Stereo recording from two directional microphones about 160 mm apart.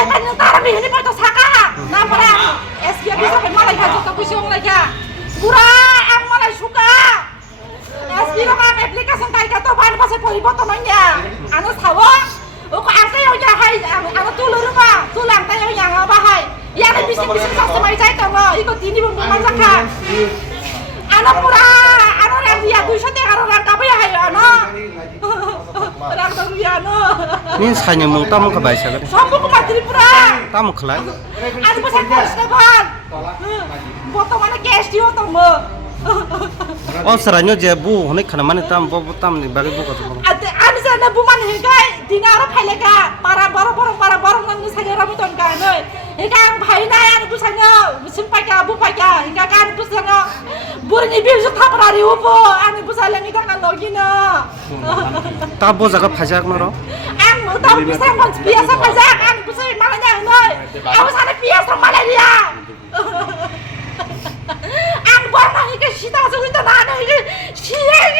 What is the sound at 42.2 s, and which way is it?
A woman's voice, 35° left (ahead or behind).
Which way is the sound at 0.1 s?
25° left (ahead or behind).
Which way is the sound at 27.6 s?
20° right (ahead or behind).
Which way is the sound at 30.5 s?
25° right (ahead or behind).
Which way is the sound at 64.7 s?
35° left (ahead or behind).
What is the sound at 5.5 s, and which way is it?
Cat, 30° left (ahead or behind).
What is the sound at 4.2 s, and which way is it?
Chatter, 40° left (ahead or behind).